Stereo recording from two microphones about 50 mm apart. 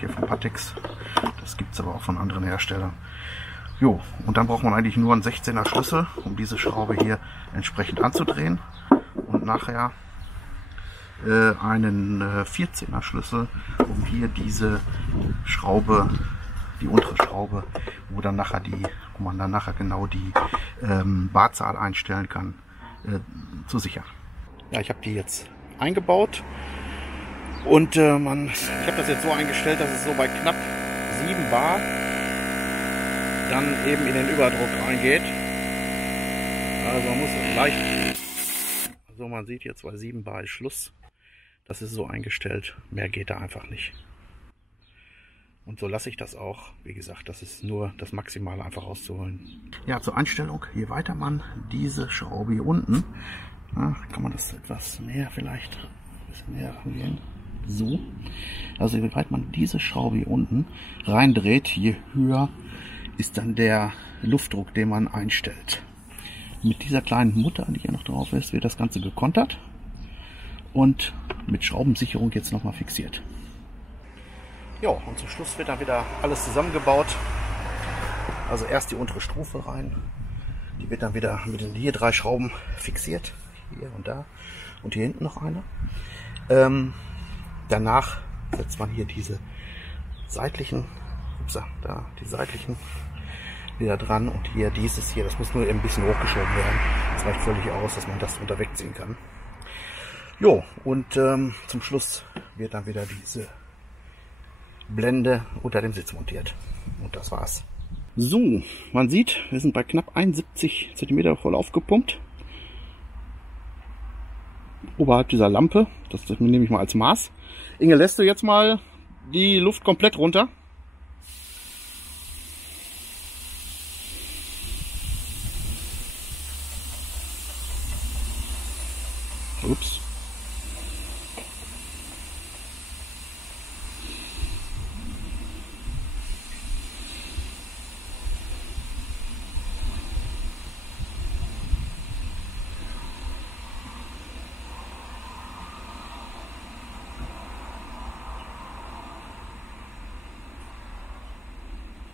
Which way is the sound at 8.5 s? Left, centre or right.
Centre.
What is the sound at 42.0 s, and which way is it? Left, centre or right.
Speech, centre.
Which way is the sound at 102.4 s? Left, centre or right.
Right.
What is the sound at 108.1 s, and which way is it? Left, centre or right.
Speech, right.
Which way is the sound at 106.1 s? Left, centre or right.
Right.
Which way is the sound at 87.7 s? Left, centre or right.
Right.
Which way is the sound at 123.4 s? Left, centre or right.
Centre.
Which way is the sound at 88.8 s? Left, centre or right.
Right.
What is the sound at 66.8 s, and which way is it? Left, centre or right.
Speech, right.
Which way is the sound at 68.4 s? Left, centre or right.
Right.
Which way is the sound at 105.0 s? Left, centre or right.
Right.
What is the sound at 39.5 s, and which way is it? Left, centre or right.
Speech, centre.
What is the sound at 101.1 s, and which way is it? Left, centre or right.
Speech, right.